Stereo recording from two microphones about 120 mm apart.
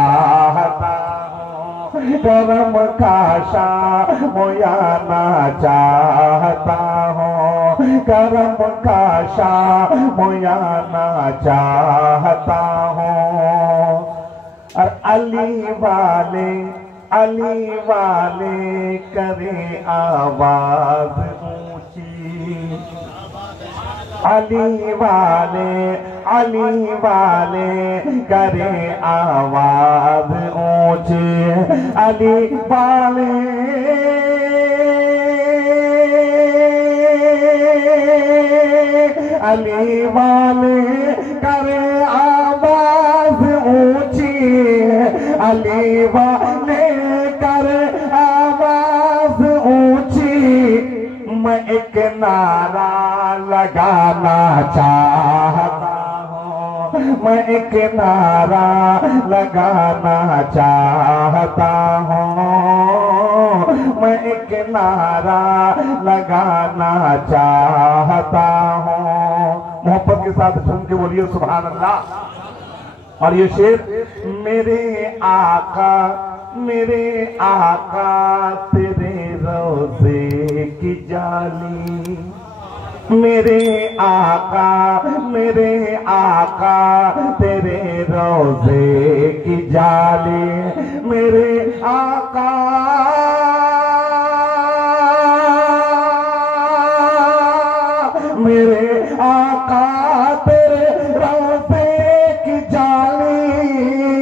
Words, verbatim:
करम काशा मुयाना चाहता हूँ, करम काशा मुयाना चाहता हूँ। और अली वाले अली वाले करे आवाज ऊंची, अली वाले अली वाले करे आवाज ऊंची, अली वाले अली वाले करे आवाज ऊंची, अली वाले करे आवाज ऊंची। मैं एक नारा लगाना चाहता हूँ, मैं एक नारा लगाना चाहता हूँ, मैं एक नारा लगाना चाहता हूँ। मोहब्बत के साथ सुन के बोलिए सुभान अल्लाह। और ये शेर मेरे आका मेरे आका तेरे रोज़े की जाली, मेरे आका मेरे आका तेरे रोज़े की जाली, मेरे आका मेरे आका तेरे रोज़े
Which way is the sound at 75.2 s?
10° right (ahead or behind).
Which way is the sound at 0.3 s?
10° right (ahead or behind).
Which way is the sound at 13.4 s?
15° right (ahead or behind).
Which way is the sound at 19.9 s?
15° right (ahead or behind).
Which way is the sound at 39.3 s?
10° right (ahead or behind).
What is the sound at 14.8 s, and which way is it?
Mantra, 15° right (ahead or behind).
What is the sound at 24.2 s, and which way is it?
A man's voice, 15° right (ahead or behind).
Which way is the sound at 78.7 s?
5° right (ahead or behind).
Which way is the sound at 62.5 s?
10° right (ahead or behind).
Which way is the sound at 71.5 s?
10° right (ahead or behind).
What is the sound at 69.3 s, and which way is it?
Music, 15° right (ahead or behind).